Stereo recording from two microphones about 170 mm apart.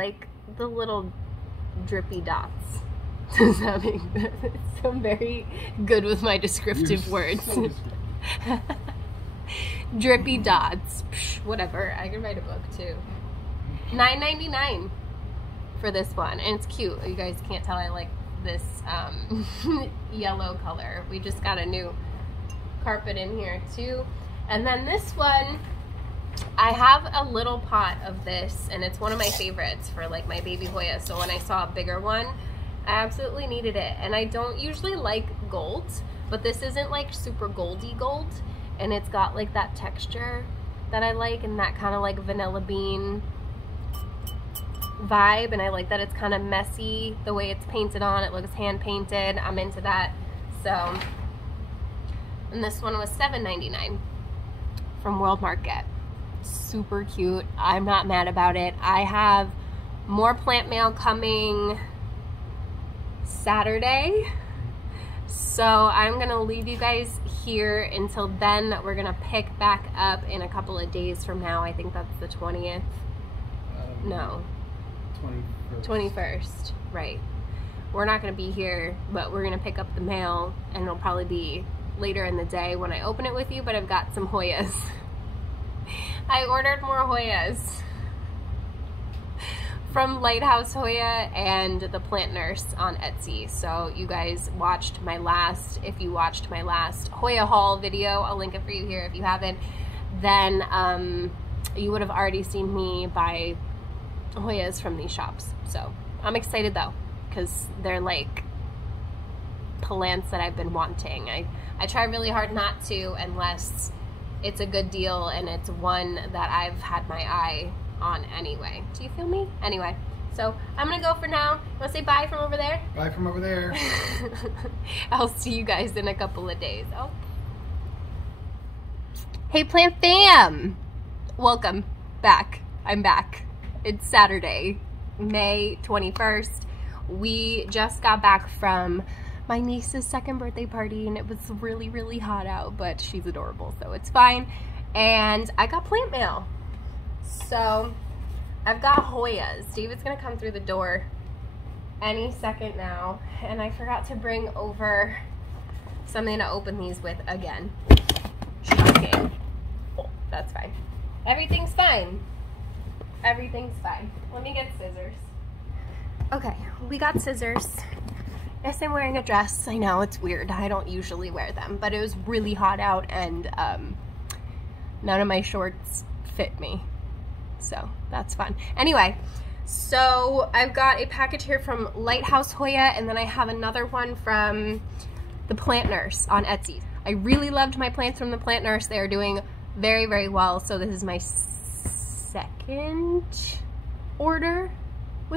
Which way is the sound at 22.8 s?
Centre (ahead or behind).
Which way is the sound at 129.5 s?
5° right (ahead or behind).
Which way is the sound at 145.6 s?
Centre (ahead or behind).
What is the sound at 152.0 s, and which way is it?
A woman's voice, centre (ahead or behind).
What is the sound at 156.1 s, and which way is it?
A woman's voice, 5° left (ahead or behind).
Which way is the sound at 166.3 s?
20° right (ahead or behind).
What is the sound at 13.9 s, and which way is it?
A woman's voice, centre (ahead or behind).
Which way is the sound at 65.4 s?
10° right (ahead or behind).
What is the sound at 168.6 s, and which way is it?
A woman's voice, 10° right (ahead or behind).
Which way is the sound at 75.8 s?
Centre (ahead or behind).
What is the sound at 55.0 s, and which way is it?
A woman's voice, 5° right (ahead or behind).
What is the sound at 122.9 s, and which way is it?
Speech, 65° left (ahead or behind).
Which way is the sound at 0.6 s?
10° left (ahead or behind).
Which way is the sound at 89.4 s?
5° right (ahead or behind).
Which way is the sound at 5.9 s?
5° right (ahead or behind).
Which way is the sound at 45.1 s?
5° left (ahead or behind).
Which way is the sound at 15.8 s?
Centre (ahead or behind).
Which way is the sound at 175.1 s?
10° right (ahead or behind).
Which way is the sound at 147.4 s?
15° left (ahead or behind).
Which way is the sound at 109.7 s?
5° right (ahead or behind).